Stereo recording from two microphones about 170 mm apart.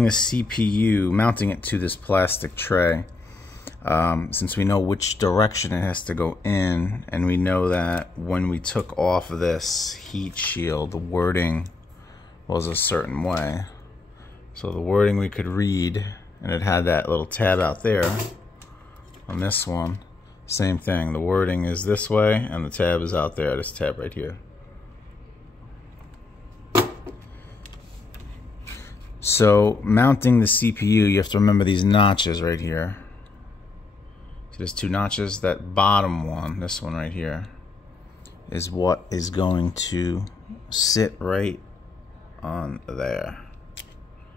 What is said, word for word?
The C P U, mounting it to this plastic tray. Um, since we know which direction it has to go in, and we know that when we took off this heat shield, the wording was a certain way. So the wording we could read, and it had that little tab out there. On this one, same thing. The wording is this way, and the tab is out there, this tab right here. So mounting the C P U, you have to remember these notches right here. So there's two notches. That bottom one, this one right here, is what is going to sit right on there.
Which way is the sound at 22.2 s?
10° left (ahead or behind).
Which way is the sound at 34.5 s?
5° left (ahead or behind).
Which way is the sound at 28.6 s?
15° left (ahead or behind).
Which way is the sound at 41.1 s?
5° left (ahead or behind).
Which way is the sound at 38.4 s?
15° left (ahead or behind).